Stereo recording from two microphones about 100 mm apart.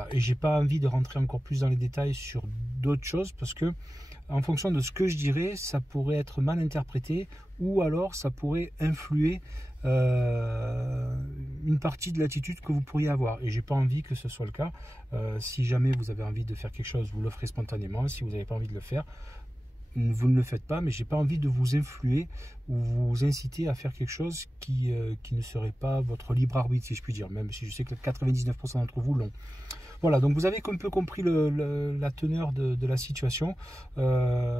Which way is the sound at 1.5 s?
30° right (ahead or behind).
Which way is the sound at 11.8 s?
30° right (ahead or behind).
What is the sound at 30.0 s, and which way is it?
Speech, 30° right (ahead or behind).